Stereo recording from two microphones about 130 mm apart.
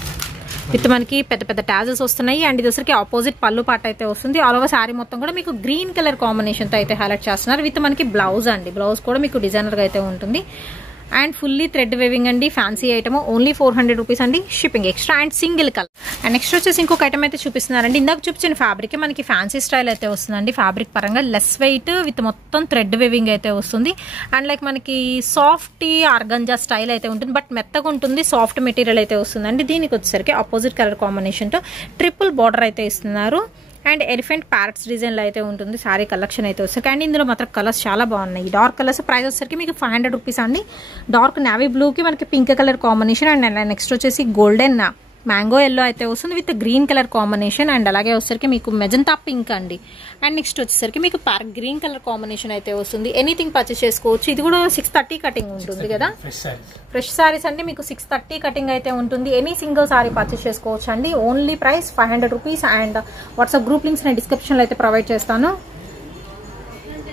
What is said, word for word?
With మనకి పెద్ద పెద్ద టాజల్స్ వస్తున్నాయి. అండ్ ఇది వచ్చరికి ఆపోజిట్ పళ్ళు పాట అయితే వస్తుంది. ఆల్ ఓవర్ శారీ మొత్తం కూడా మీకు గ్రీన్ కలర్ కాంబినేషన్ తో అయితే హైలైట్ చేస్తున్నారు. విత్ మనకి బ్లౌజ్ అండి, బ్లౌజ్ కూడా మీకు డిజైనర్ గా అయితే ఉంటుంది. అండ్ ఫుల్లీ థ్రెడ్ వేవింగ్ అండి, fancy item, only four hundred rupees అండి shipping extra. And single colour. And next వచ్చేసి ఇంకొక ఐటమ్ అయితే చూపిస్తున్నారండి. ఇందాక చూపించిన ఫ్యాబ్రిక్ మనకి ఫ్యాన్సీ స్టైల్ అయితే వస్తుందండి. ఫ్యాబ్రిక్ పరంగా లెస్ వెయిట్ విత్ మొత్తం థ్రెడ్ వేవింగ్ అయితే వస్తుంది. అండ్ లైక్ మనకి సాఫ్ట్ ఆర్గంజా స్టైల్ అయితే ఉంటుంది, బట్ మెత్తగా ఉంటుంది, సాఫ్ట్ మెటీరియల్ అయితే వస్తుందండి. దీనికి వచ్చేసరికి ఆపోజిట్ కలర్ కాంబినేషన్ తో ట్రిపుల్ బార్డర్ అయితే ఇస్తున్నారు. అండ్ ఎలిఫెంట్ ప్యారెట్స్ డిజైన్ లో అయితే ఉంటుంది సారీ కలెక్షన్ అయితే వస్తుంది. అండ్ ఇందులో మాత్రం కలర్స్ చాలా బాగున్నాయి. డార్క్ కలర్స్ ప్రైస్ వచ్చేసరికి మీకు ఫైవ్ హండ్రెడ్ రూపీస్ అండి. డార్క్ నావీ బ్లూ కి మనకి pink colour combination. And next వచ్చేసి గోల్డెన్ మ్యాంగో ఎల్లో అయితే వస్తుంది with green colour combination. And అలాగే వచ్చేసరికి మీకు మెజంతా పింక్ అండి. అండ్ నెక్స్ట్ వచ్చేసరికి మీకు ప్యారెట్ గ్రీన్ కలర్ కాంబినేషన్ అయితే వస్తుంది. ఎనీథింగ్ పర్చేస్ చేసుకోవచ్చు. ఇది కూడా సిక్స్ థర్టీ కటింగ్ ఉంటుంది కదా, ఫ్రెష్ సారీస్ అంటే మీకు సిక్స్ థర్టీ కటింగ్ అయితే ఉంటుంది. ఎనీ సింగిల్ సారీ పర్చేస్ చేసుకోవచ్చు అండి. Only price five hundred rupees. And WhatsApp group links నేను డిస్క్రిప్షన్ లో అయితే ప్రొవైడ్ చేస్తాను.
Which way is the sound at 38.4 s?
25° left (ahead or behind).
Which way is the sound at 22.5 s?
10° right (ahead or behind).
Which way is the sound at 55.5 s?
40° left (ahead or behind).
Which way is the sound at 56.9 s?
Centre (ahead or behind).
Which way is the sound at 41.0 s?
35° left (ahead or behind).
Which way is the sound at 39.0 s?
10° left (ahead or behind).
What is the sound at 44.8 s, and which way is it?
Speech, 20° left (ahead or behind).